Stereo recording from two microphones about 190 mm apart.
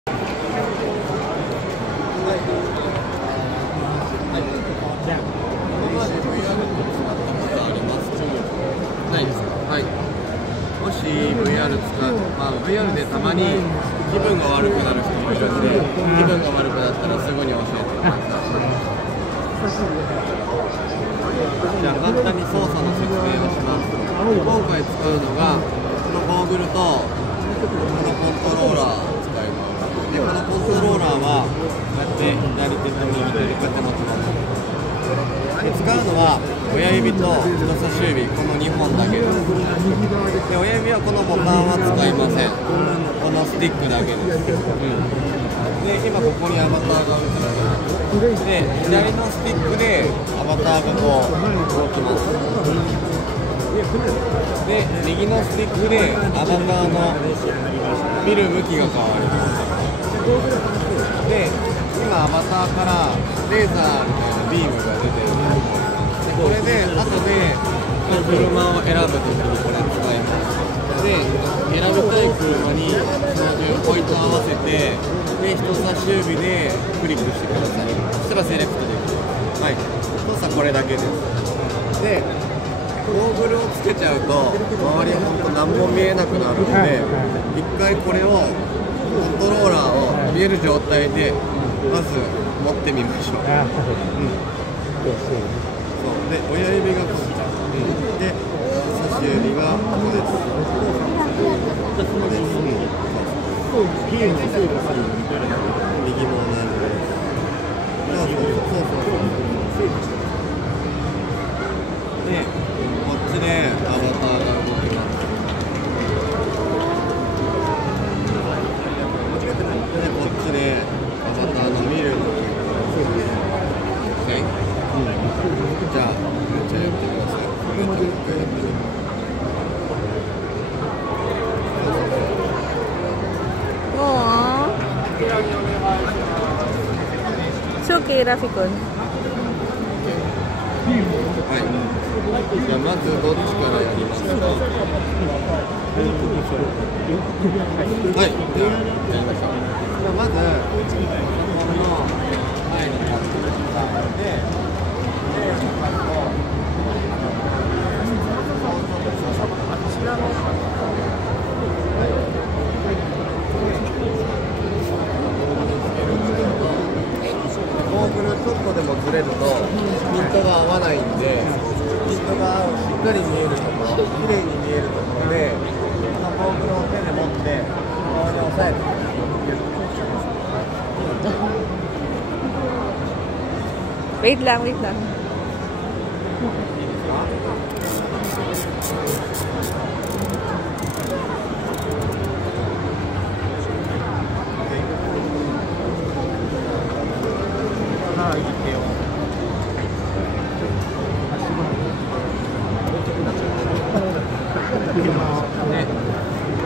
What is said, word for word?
ないですか。はい。もし ブイアール 使う、まあ ブイアール でたまに気分が悪くなる人もいるんで、気分が悪くなったらすぐに教えてください。じゃあ簡単に操作の説明をします。今回使うのがこのゴーグルとこのコントローラーを使います。で、このコントローラーはこうやって左手と右手でこうやって持ちます。で、使うのは親指と人差し指、このにほんだけです。で、親指はこのボタンは使いません。このスティックだけです。うん、で、今ここにアバターが映ってる。で、左のスティックでアバターがこう動きます。で、右のスティックでアバターの見る向きが変わります。で、今アバターからレーザーみたいなビームが出てるんです。で、これで後で車を選ぶときにこれ使います。で、選びたい車にそのポイントを合わせて、で、人差し指でクリックしてください。そしたらセレクトできます。はい。操作これだけです。で、ゴーグルをつけちゃうと周りほんと何も見えなくなるので、一回これをコントローラーを見える状態でまず持ってみましょう。うん、そうで、親指がこっち、うん、で、人差し指がここです。ここです。うん、右も同じです。そうそうそうそうで、こっちでアバターが動きます。で、こっちでアバターの見る。じゃあ、じゃあやってください。これちょっとやってみます。It's okay, Rafikun. はい。じゃあまずどっちからやりますか。はい。じゃあやりましょう。じゃあまずこの前に立ってください。で、で、あちらの。ゴーグルちょっとでもずれるとピントが合わないんで、ピントがしっかり見えるところ、きれいに見えるところで、このゴーグルを手で持ってここに押さえてください。Wait lang, wait lang.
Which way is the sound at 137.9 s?
10° left (ahead or behind).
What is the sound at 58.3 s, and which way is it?
Speech, 35° left (ahead or behind).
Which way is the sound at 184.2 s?
10° left (ahead or behind).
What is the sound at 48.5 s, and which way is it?
Speech, 40° left (ahead or behind).